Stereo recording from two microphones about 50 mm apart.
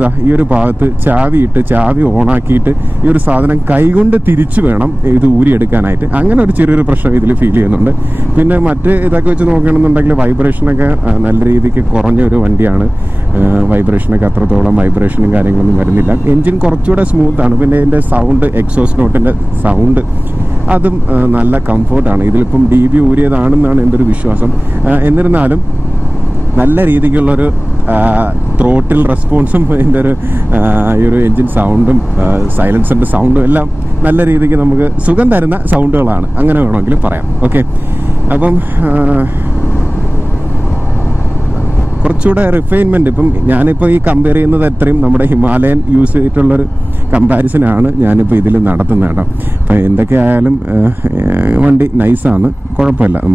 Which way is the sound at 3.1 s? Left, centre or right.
Right.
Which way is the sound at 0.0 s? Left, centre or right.
Right.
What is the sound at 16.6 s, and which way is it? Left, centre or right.
Speech, right.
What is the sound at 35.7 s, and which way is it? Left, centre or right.
Speech, right.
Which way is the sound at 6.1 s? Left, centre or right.
Right.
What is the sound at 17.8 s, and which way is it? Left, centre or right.
Speech, right.